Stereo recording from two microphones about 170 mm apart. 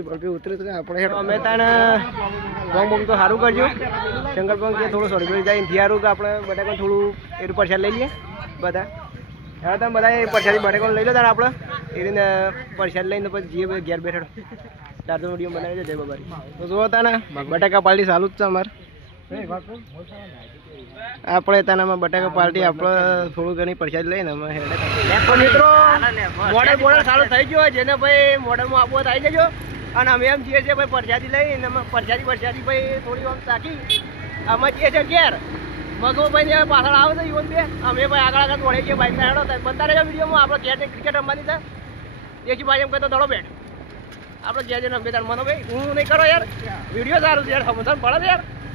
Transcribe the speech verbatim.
રૂપિયા ઉતરે તો આપણે અમે તાને બોમ બોમ તો સારું કરજો શંકર પંખ કે થોડું સળગી જાય થિયારું તો આપણે બટાકા થોડું એટલું પ્રસાદ લઈ લઈએ બધા હવે તમે બધા પ્રસાદી બટાકા લઈ લો તારે આપણે એ રીતે પ્રસાદ લઈને પછી જે ઘેર બેઠો ચાર તો વિડીયો બનાવી જય બાબારી તો જુઓ તાને બટાકા પાર્ટી ચાલુ જ છે અમારે આપણે તાનામાં બટાકા પાર્ટી આપણે થોડું ઘણી પ્રસાદ લઈને અમે મિત્રો મોડલ મોડલ ચાલુ થઈ ગયો જેને ભાઈ મોડલમાં આપવો આવી જજો અને અમે એમ છીએ છીએ ભાઈ પ્રસાદી લઈને અમે પ્રસાદી પ્રસાદી ભાઈ થોડી આમ સાકી અમે છીએ છીએ ઘેર મગો ભાઈ પાછળ આવે છે યુવન બે અમે ભાઈ આગળ આગળ વળે છીએ બાઈક હેડો થાય બનતા રહેજો વિડીયોમાં આપણે ઘેર ક્રિકેટ રમવાની છે દેખી ભાઈ એમ કહેતો દડો બેઠ આપણે ઘેર જઈને રમવી તાર મનો ભાઈ હું નહીં કરો યાર વિડીયો સારું છે યાર સમજણ પડે યાર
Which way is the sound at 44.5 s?
40° right (ahead or behind).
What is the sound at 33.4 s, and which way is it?
Speech, 35° right (ahead or behind).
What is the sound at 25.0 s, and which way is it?
Speech, 65° right (ahead or behind).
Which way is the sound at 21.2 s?
25° right (ahead or behind).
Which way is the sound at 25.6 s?
45° right (ahead or behind).